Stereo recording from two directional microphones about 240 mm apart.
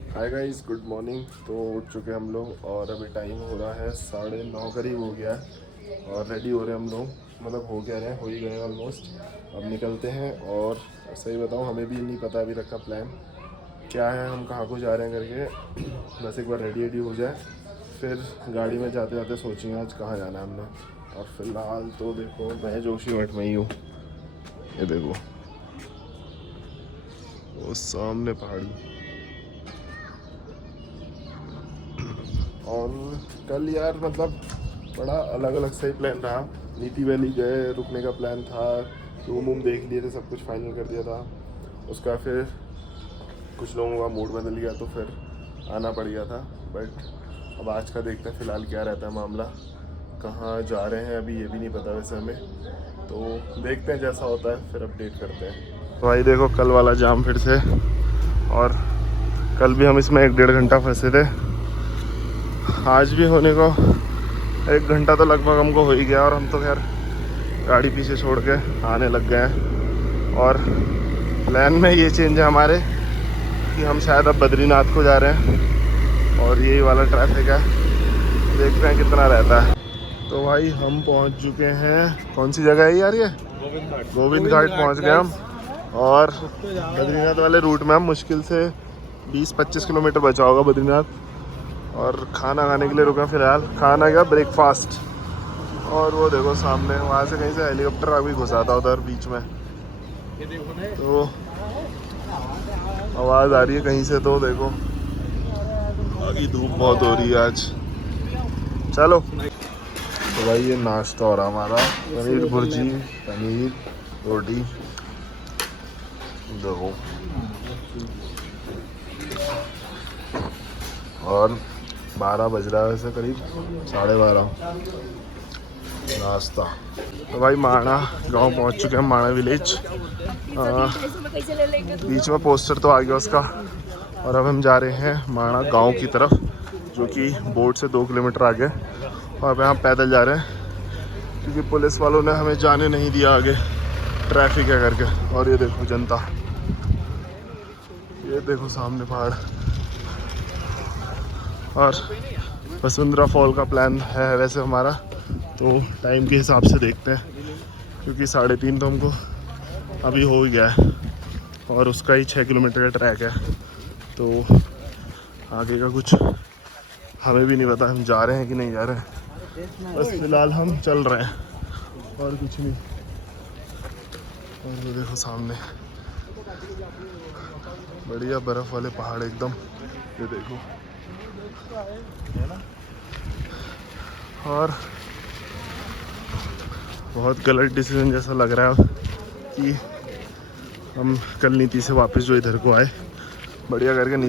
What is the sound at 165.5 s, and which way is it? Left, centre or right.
Speech, left.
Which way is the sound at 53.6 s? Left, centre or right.
Centre.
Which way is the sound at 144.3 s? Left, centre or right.
Left.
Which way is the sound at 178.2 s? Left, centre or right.
Centre.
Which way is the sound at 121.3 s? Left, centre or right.
Centre.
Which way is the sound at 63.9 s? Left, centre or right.
Centre.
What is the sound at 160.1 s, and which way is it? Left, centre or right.
Speech, left.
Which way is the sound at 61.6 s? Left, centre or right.
Centre.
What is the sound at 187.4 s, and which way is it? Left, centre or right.
Speech, left.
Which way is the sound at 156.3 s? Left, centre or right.
Left.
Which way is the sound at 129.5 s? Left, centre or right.
Left.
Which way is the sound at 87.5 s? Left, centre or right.
Centre.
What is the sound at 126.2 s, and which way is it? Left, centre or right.
Speech, left.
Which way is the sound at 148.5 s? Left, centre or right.
Centre.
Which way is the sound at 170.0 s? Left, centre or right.
Left.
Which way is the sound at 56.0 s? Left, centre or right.
Centre.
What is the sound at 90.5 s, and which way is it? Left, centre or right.
Speech, centre.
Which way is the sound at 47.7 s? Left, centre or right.
Centre.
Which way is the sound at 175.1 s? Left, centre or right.
Left.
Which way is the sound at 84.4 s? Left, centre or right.
Centre.